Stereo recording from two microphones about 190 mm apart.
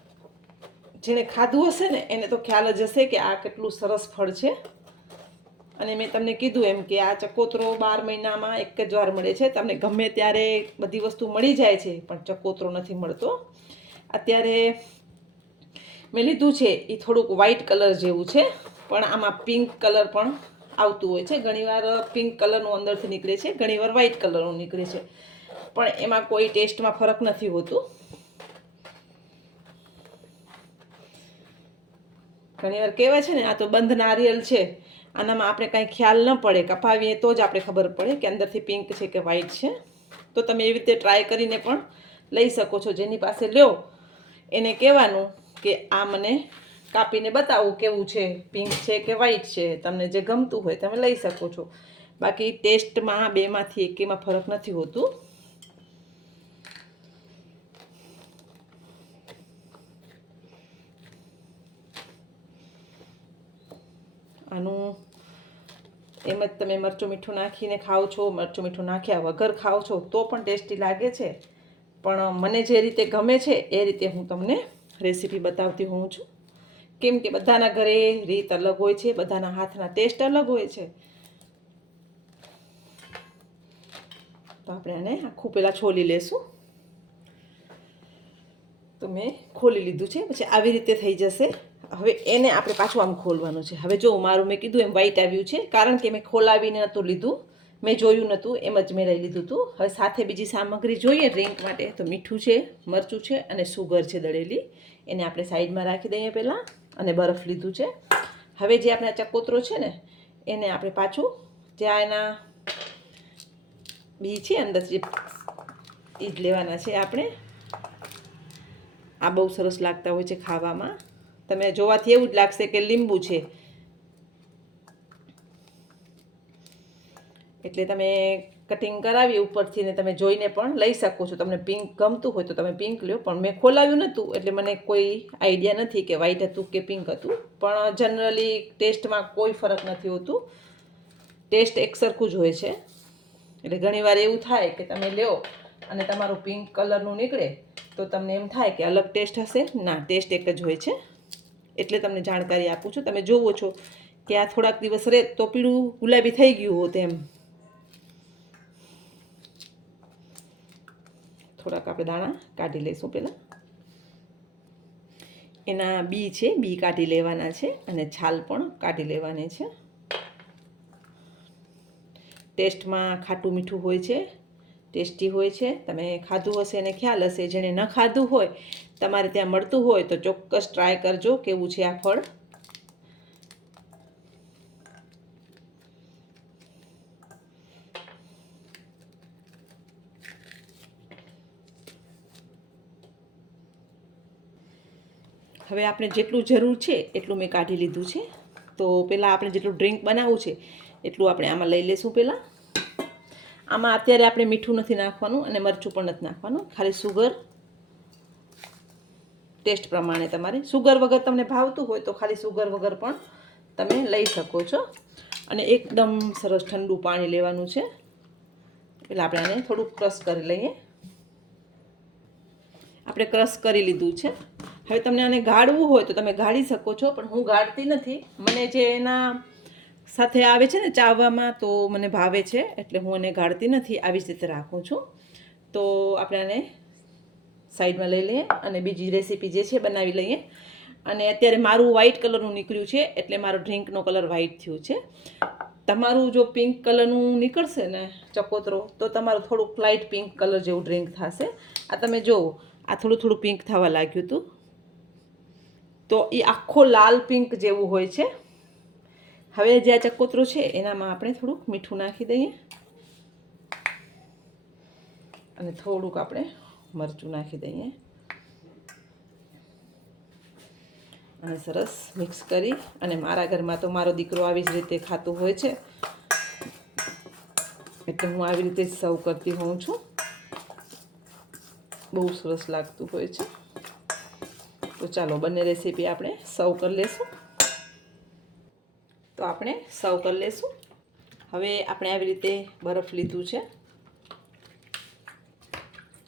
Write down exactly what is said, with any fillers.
જેણે ખાધું હશે ને એને તો ખ્યાલ જ હશે કે આ કેટલું સરસ ફળ છે. અને મેં તમને કીધું એમ કે આ ચકોતરો બાર મહિનામાં એક જ વાર મળે છે. તમને ગમે ત્યારે બધી વસ્તુ મળી જાય છે પણ ચકોતરો નથી મળતો. અત્યારે મેં લીધું છે એ થોડુંક વ્હાઈટ કલર જેવું છે પણ આમાં પિંક કલર પણ આવતું હોય છે. ઘણીવાર પિંક કલરનું અંદરથી નીકળે છે, ઘણીવાર વ્હાઈટ કલરનું નીકળે છે, પણ એમાં કોઈ ટેસ્ટમાં ફરક નથી હોતું. ઘણીવાર કહેવાય છે ને આ તો બંધ નારિયેલ છે, આનામાં આપણે કાંઈ ખ્યાલ ન પડે, કપાવીએ તો જ આપણે ખબર પડે કે અંદરથી પિંક છે કે વ્હાઈટ છે. તો તમે એવી રીતે ટ્રાય કરીને પણ લઈ શકો છો. જેની પાસે લ્યો એને કહેવાનું કે આ મને કાપીને બતાવું કેવું છે, પિંક છે કે વ્હાઈટ છે. તમને જે ગમતું હોય તમે લઈ શકો છો. બાકી ટેસ્ટમાં બેમાંથી એકેમાં ફરક નથી હોતું. આનું એમ જ તમે મરચું મીઠું નાખીને ખાઓ છો, મરચું મીઠું નાખ્યા વગર ખાઓ છો તો પણ ટેસ્ટી લાગે છે. પણ મને જે રીતે ગમે છે એ રીતે હું તમને રેસીપી બતાવતી હોઉં છું. કેમ કે બધાના ઘરે રીત અલગ હોય છે, બધાના હાથના ટેસ્ટ અલગ હોય છે. તો આપણે આને આખું પહેલાં છોલી લેશું. તો મેં ખોલી લીધું છે, પછી આવી રીતે થઈ જશે. હવે એને આપણે પાછું આમ ખોલવાનું છે. હવે જો મારું મેં કીધું એમ વ્હાઈટ આવ્યું છે કારણ કે મેં ખોલાવીને નહોતું લીધું, મેં જોયું નહોતું, એમ જ મેં લઈ લીધું હતું. હવે સાથે બીજી સામગ્રી જોઈએ ડ્રિંક માટે તો મીઠું છે, મરચું છે અને સુગર છે દળેલી. એને આપણે સાઈડમાં રાખી દઈએ પહેલાં. અને બરફ લીધું છે. હવે જે આપણે ચકોતરો છે ને એને આપણે પાછું જ્યાં એના બી છે અંદર જે એ જ લેવાના છે આપણે. આ બહુ સરસ લાગતા હોય છે ખાવામાં. તમે જોવાથી એવું જ લાગશે કે લીંબુ છે. એટલે તમે કટિંગ કરાવી ઉપરથી ને તમે જોઈને પણ લઈ શકો છો. તમને પિંક ગમતું હોય તો તમે પિંક લો, પણ મેં ખોલાવ્યું નહોતું એટલે મને કોઈ આઈડિયા નથી કે વ્હાઈટ હતું કે પિંક હતું. પણ જનરલી ટેસ્ટમાં કોઈ ફરક નથી હોતું, ટેસ્ટ એક સરખું જ હોય છે. એટલે ઘણીવાર એવું થાય કે તમે લ્યો અને તમારું પિંક કલરનું નીકળે તો તમને એમ થાય કે અલગ ટેસ્ટ હશે. ના, ટેસ્ટ એક જ હોય છે. એટલે તમને જાણકારી આપું છું. તમે જોવો છો કે આ થોડાક દિવસ રહે તો પીળું ગુલાબી થઈ ગયું હોત એમ. થોડાક આપણે દાણા કાઢી લઈશું પહેલાં. એના બી છે, બી કાઢી લેવાના છે અને છાલ પણ કાઢી લેવાની છે. ટેસ્ટમાં ખાટું મીઠું હોય છે, ટેસ્ટી હોય છે. તમે ખાધું હશે અને ખ્યાલ હશે. જેણે ન ખાધું હોય તમારે ત્યાં મળતું હોય તો ચોક્કસ ટ્રાય કરજો કેવું છે આ ફળ. હવે આપણે જેટલું જરૂર છે એટલું મેં કાઢી લીધું છે. તો પહેલાં આપણે જેટલું ડ્રિંક બનાવવું છે એટલું આપણે આમાં લઈ લઈશું. પહેલાં આમાં અત્યારે આપણે મીઠું નથી નાખવાનું અને મરચું પણ નથી નાખવાનું, ખાલી સુગર ટેસ્ટ પ્રમાણે. તમારે સુગર વગર તમને ભાવતું હોય તો ખાલી સુગર વગર પણ તમે લઈ શકો છો. અને એકદમ સરસ ઠંડુ પાણી લેવાનું છે. પહેલાં આપણે આને થોડુંક ક્રશ કરી લઈએ. આપણે ક્રશ કરી લીધું છે. હવે તમને આને ગાળવું હોય તો તમે ગાળી શકો છો, પણ હું ગાળતી નથી. મને જે એના સાથે આવે છે ને ચાવવામાં તો મને ભાવે છે, એટલે હું એને ગાળતી નથી, આવી જ રીતે રાખું છું. તો આપણે આને સાઈડમાં લઈ લઈએ અને બીજી રેસીપી જે છે બનાવી લઈએ. અને અત્યારે મારું વ્હાઈટ કલરનું નીકળ્યું છે એટલે મારો ડ્રિંકનો કલર વ્હાઈટ થયું છે. તમારું જો પિંક કલરનું નીકળશે ને ચકોતરો તો તમારું થોડુંક લાઇટ પિંક કલર જેવું ડ્રિંક થશે. આ તમે જુઓ, આ થોડું થોડું પિંક થવા લાગ્યું હતું તો એ આખો લાલ પિંક જેવું હોય છે. હવે જે આ ચકોતરો છે એનામાં આપણે થોડુંક મીઠું નાખી દઈએ અને થોડુંક આપણે મરચું નાખી દઈએ અને સરસ મિક્સ કરી. અને મારા ઘરમાં તો મારો દીકરો આવી જ રીતે ખાતો હોય છે એટલે હું આવી રીતે સર્વ કરતી હોઉં છું. બહુ સરસ લાગતું હોય છે. તો ચાલો બંને રેસીપી આપણે સર્વ કરી લેશું. તો આપણે સર્વ કરી લેશું. હવે આપણે આવી રીતે બરફ લીધું છે.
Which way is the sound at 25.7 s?
30° right (ahead or behind).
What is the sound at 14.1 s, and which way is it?
Speech, 40° right (ahead or behind).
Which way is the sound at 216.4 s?
40° right (ahead or behind).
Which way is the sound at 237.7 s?
25° right (ahead or behind).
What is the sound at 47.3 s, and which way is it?
Speech, 25° right (ahead or behind).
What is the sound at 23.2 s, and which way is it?
Speech, 40° right (ahead or behind).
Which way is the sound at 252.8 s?
35° right (ahead or behind).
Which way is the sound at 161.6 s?
35° right (ahead or behind).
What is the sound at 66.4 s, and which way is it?
Speech, 40° right (ahead or behind).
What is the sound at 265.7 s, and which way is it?
Speech, 25° right (ahead or behind).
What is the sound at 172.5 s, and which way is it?
Speech, 40° right (ahead or behind).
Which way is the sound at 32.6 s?
30° right (ahead or behind).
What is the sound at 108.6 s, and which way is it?
Speech, 30° right (ahead or behind).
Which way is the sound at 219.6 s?
20° right (ahead or behind).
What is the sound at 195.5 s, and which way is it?
Speech, 45° right (ahead or behind).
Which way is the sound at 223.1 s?
40° right (ahead or behind).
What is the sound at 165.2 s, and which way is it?
Speech, 45° right (ahead or behind).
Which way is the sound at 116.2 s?
35° right (ahead or behind).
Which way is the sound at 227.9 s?
15° right (ahead or behind).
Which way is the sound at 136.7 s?
35° right (ahead or behind).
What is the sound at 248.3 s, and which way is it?
Speech, 20° right (ahead or behind).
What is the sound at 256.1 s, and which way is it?
Speech, 35° right (ahead or behind).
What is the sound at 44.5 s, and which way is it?
Speech, 35° right (ahead or behind).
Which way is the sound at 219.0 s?
35° right (ahead or behind).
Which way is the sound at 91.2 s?
40° right (ahead or behind).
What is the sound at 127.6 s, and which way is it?
Speech, 40° right (ahead or behind).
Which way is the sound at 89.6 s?
35° right (ahead or behind).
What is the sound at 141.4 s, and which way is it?
Speech, 35° right (ahead or behind).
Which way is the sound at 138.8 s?
25° right (ahead or behind).